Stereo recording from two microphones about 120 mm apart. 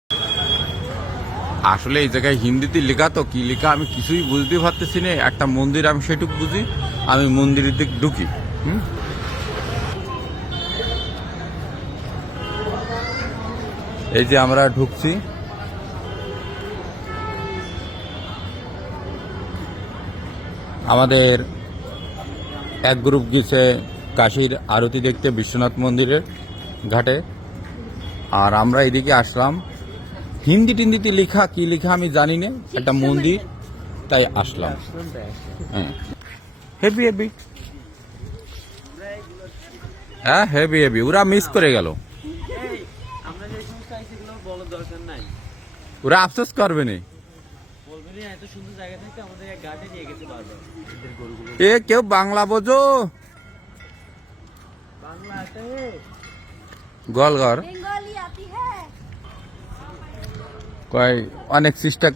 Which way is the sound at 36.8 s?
20° left (ahead or behind).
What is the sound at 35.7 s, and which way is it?
A man's voice, 30° left (ahead or behind).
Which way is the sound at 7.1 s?
50° left (ahead or behind).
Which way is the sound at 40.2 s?
15° left (ahead or behind).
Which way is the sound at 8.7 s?
40° left (ahead or behind).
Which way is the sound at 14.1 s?
20° left (ahead or behind).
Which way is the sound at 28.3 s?
25° left (ahead or behind).